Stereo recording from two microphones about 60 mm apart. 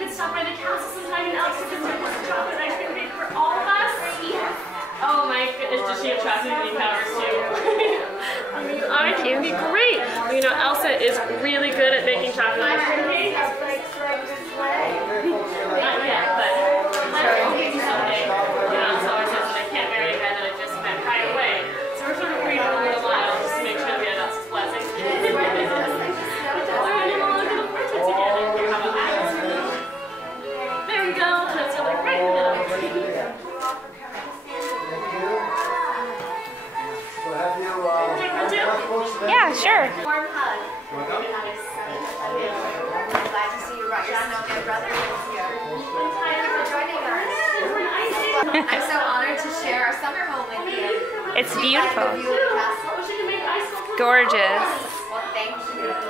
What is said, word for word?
Stop by the castle sometime and Alex can make some chocolate ice cream cake for all of us. Oh my goodness, does she have chocolate powers too? I mean, I think it'd be great. You know, Elsa is really good at making chocolate ice cream cakes. Not yet, but I'm hoping someday. You know, so I said I can't marry a guy that I just met right away. So we're sort of waiting a little while just to make sure we have Elsa's blessing. But that's why we're all looking forward to it together. How about that? There we go. That's really right in the middle. Yeah, sure. Warm hug. I'm glad to see you, Roger. My brother is here. Thank you for joining us. I'm so honored to share our summer home with you. It's beautiful. It's gorgeous. Well, thank you.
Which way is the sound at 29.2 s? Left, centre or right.
Centre.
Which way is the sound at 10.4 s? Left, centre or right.
Centre.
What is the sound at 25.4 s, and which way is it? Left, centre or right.
Chatter, centre.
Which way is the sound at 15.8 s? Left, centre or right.
Right.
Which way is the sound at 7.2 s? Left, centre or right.
Centre.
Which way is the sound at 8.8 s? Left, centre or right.
Centre.